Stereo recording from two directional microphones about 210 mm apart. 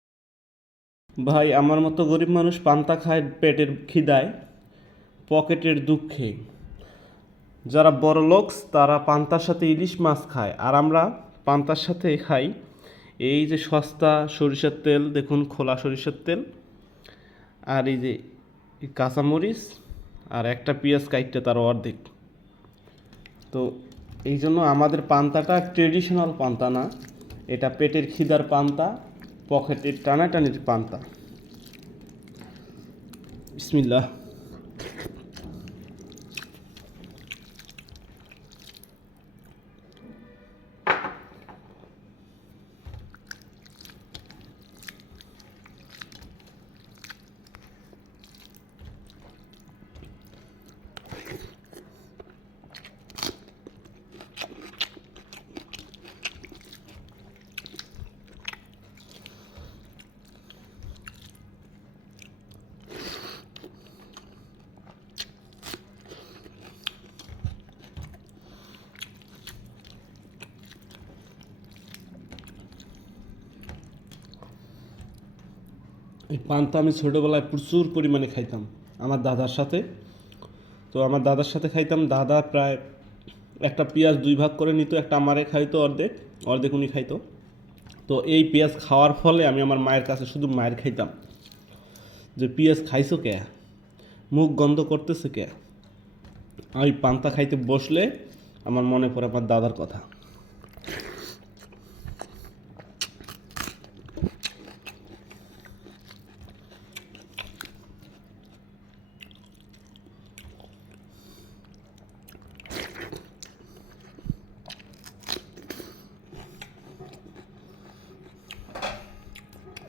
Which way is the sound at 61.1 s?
20° right (ahead or behind).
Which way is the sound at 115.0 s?
45° right (ahead or behind).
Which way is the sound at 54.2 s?
40° right (ahead or behind).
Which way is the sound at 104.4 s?
45° right (ahead or behind).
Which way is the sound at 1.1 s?
20° right (ahead or behind).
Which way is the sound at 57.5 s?
20° right (ahead or behind).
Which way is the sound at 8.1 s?
10° right (ahead or behind).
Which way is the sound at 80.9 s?
30° right (ahead or behind).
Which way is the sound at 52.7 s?
45° right (ahead or behind).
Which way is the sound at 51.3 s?
50° right (ahead or behind).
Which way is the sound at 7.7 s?
20° right (ahead or behind).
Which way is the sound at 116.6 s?
35° right (ahead or behind).